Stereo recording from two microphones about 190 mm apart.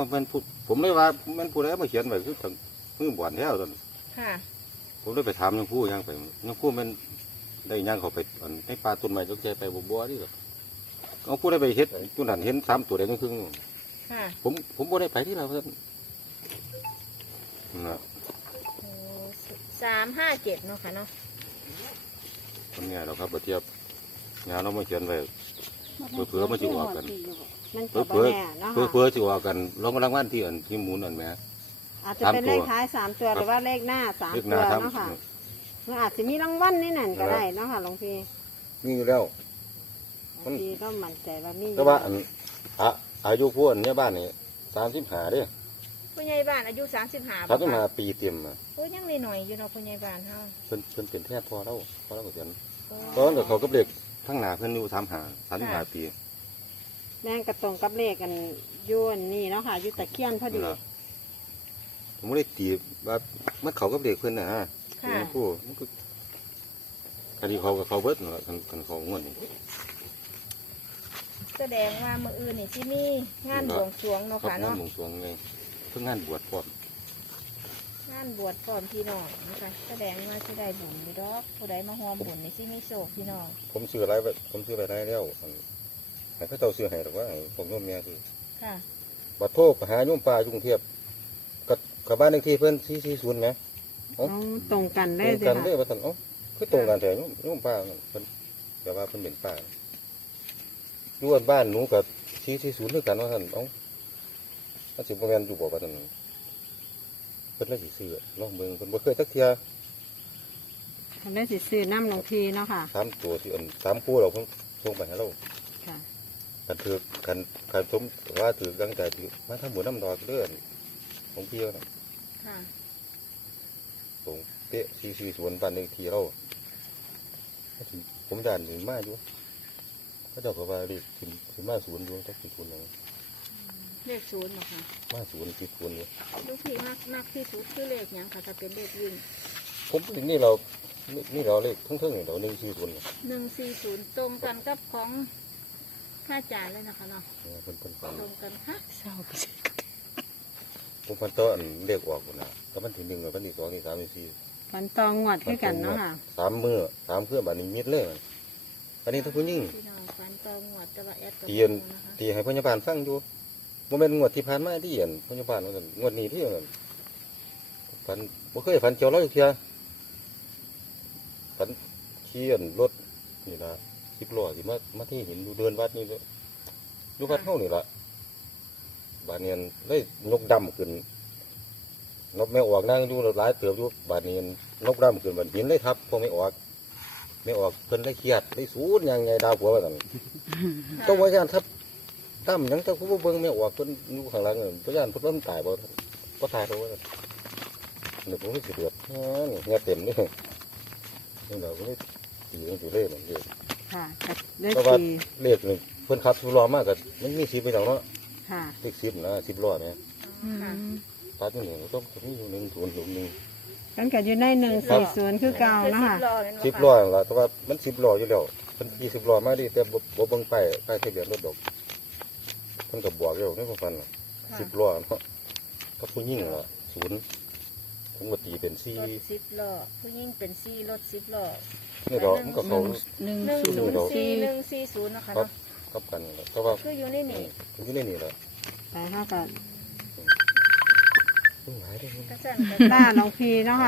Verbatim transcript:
มันผมเลยว่ามันผู้ใดมาเขียนไว้คือทางมือบอดแท้ตอนค่ะผมเลยไปถามยังผู้ยังไปยังผู้มันได้ยังเขาไปให้ปลาต้นไม้ยกใจไปบัวนี่หรอเขาผู้ได้ไปเห็ดจุดนั้นเห็นสามตัวได้ยังครึ่งค่ะผมผมบ่ได้ไปที่เราเพื่อนนะสามห้าเจ็ดเนาะค่ะเนาะตอนนี้เราครับเทียบงานเรามาเขียนไว้เพื่อเพื่อมาจิ๋วกันเพื่อเพื่อเพื่อเพื่อจิ๋วกันลงรางวัลที่อันที่หมุนอันแม่อาจจะเป็นเลขท้ายสามตัวหรือว่าเลขหน้าสามตัวเนาะค่ะมันอาจจะมีรางวัลนี่นั่นก็ได้เนาะค่ะหลวงพี่มีอยู่แล้วหลวงพี่ก็มั่นใจว่ามีแต่ว่าอันอะอายุผู้อันนี้บ้านนี่สามสิบห้าเด้ผู้ใหญ่บ้านอายุสามสิบห้าสามสิบห้าปีเต็มอ่ะโอ้ยังหน่อยอยู่เนาะผู้ใหญ่บ้านเขาเพิ่นเพิ่นเป็นแทบพอแล้วพอแล้วก็เขียนตอนกับเขากับเด็กทั้งหน้าเพิ่นอยู่สามห้าสามสิบห้าปีแม่งกระตรงกับเลขกันยุ่นนี่เนาะค่ะยุ่ตะเคียนพอดีผมไม่ได้ตีว่ามันเขากับเด็กเพื่อนนะฮะผู้มันก็คดีเขากับเขาเบิดเนาะกันกันเขาง่วนนี่แสดงว่าเมื่ออื่นนี่ที่นี่งานบวงสรวงเนาะค่ะเนาะงานบวงสรวงไงเพิ่งงานบวชพร้อมงานบวชพร้อมพี่น้องนะคะแสดงว่าที่ได้บุญอยู่ดอกผู้ใดมาหอมบุญนี่ที่มีโชคพี่น้องผมซื้ออะไรผมซื้ออะไรได้แล้วให้พระเจ้าซื้อให้หรือว่าผมโยมเมียคือค่ะบัดโทษหาโยมป่ากรุงเทพกับกับบ้านเลขที่เพื่อนสี่สี่ศูนย์ไหมตรงกันได้ตรงกันได้ว่าท่านอ๋อคือตรงกันแต่โยมป่าเพิ่นแต่ว่าเพิ่นเป็นป่าอยู่บ้านหนูกับสี่สี่ศูนย์ด้วยกันว่าท่านอ๋อถ้าสิบโมงเย็นอยู่บ่ว่าท่านเพิ่นเลยสิซื้อลองเบิ่งเพิ่นบ่เคยสักเที่ยเพิ่นเลยสิซื้อน้ำหลวงพี่เนาะค่ะสามตัวที่อันสามคู่เราเพิ่งส่งไปให้เราค่ะกันถือกันกันสมว่าถือตั้งใจถือมาทำหมูน้ำดอกเลื่อนของพี่นะค่ะตรงเตะซีซีสวนปันหนึ่งทีเราผมด่านถึงมาอยู่ก็เจ้าก็ว่าดิถึงถึงมาสวนอยู่ต้องสี่คนเลยเลขศูนย์หรอคะมาสวนสี่คนเลยลูกพี่มากมากที่สุดคือเลขยังค่ะจะเป็นเลขวิ่งผมถึงนี่เรานี่เราเลขทั้งทั้งเราหนึ่งสี่ศูนย์หนึ่งสี่ศูนย์ตรงกันกับของข้าจ่ายเลยนะคะเนาะตรงกันค่ะเศร้าไปผมพันต้นเรียกออกนะก็มันถึงหนึ่งเลยมันที่สองที่สามที่สี่พันตองงวดให้กันเนาะค่ะสามมือสามเพื่อบัตรนี้มิดเลยอันนี้ทั้งผู้ยิ่งพันตองงวดแต่ว่าแอดตีนตีให้พยาบาลฟังดูว่าเป็นงวดที่ผ่านมาที่เห็นพยาบาลงวดนี้ที่เห็นพันบ่เคยพันเจ้าร้อยเทียพันขี่รถนี่นะสิบล้อที่มามาที่เห็นดูเดินวัดนี่เลยดูวัดเท่านี่ละบาดเนียนได้นกดำขึ้นนกไม่ออกนั่งดูหลายเติบดูบาดเนียนนกดำขึ้นบาดหินได้ทับพอไม่ออกไม่ออกเพิ่นได้เครียดได้สูดยังไงดาวหัวกันต้องว่าอย่างทับตั้มยังถ้าคุณเบิ้งไม่ออกเพิ่นอยู่ข้างหลังพยานเพิ่นล้มตายบ่ก็ตายตัวกันเนี่ยผมไม่สิเดือดเงี้ยเต็มเลยนี่เราก็ไม่ตีกันอยู่เรื่อยเหมือนเดิมค่ะเพราะว่าเลขเลยเพิ่นขับสุรอมากกับมันมีสิบไปแล้วเนาะเลขสิบนะสิบล้อเนี่ยตัดตัวหนึ่งต้องมีอยู่หนึ่งศูนย์หนึ่งตั้งแต่อยู่ในหนึ่งสี่ศูนย์คือเก่านะคะสิบล้อละแต่ว่ามันสิบล้ออยู่แล้วมันยี่สิบล้อมาดิแต่บ่เบิ่งไปไปทะเบียนรถดอกเพิ่นกับบวกเร็วนี่พวกมันสิบล้อเนาะก็ผู้ยิ่งละศูนย์ผมก็ตีเป็นสี่สิบล้อผู้ยิ่งเป็นสี่รถสิบล้อนี่เรามันก็เขาหนึ่งศูนย์สี่หนึ่งสี่ศูนย์นะคะเนาะกับกันเลยเพราะว่าคืออยู่ในนี่อยู่ในนี่แหละไปห้ากันหลายได้ไหมหน้าน้องพีเนาะค่ะ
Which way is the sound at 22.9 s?
15° left (ahead or behind).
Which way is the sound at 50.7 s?
20° left (ahead or behind).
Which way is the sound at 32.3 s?
40° left (ahead or behind).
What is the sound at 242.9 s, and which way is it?
Speech, 50° left (ahead or behind).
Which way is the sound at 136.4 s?
45° left (ahead or behind).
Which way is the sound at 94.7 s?
55° left (ahead or behind).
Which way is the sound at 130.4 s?
20° left (ahead or behind).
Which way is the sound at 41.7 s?
20° left (ahead or behind).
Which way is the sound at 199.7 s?
15° left (ahead or behind).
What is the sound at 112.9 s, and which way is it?
Speech, 15° left (ahead or behind).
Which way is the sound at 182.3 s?
15° left (ahead or behind).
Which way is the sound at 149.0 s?
Centre (ahead or behind).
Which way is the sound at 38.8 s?
15° left (ahead or behind).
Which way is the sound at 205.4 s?
20° left (ahead or behind).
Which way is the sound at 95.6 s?
20° left (ahead or behind).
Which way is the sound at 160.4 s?
65° left (ahead or behind).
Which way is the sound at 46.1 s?
70° left (ahead or behind).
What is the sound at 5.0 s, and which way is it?
Speech, 15° left (ahead or behind).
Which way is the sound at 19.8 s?
65° left (ahead or behind).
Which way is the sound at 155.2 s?
55° left (ahead or behind).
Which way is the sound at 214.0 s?
50° left (ahead or behind).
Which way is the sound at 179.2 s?
20° left (ahead or behind).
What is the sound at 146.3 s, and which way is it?
Speech, 65° left (ahead or behind).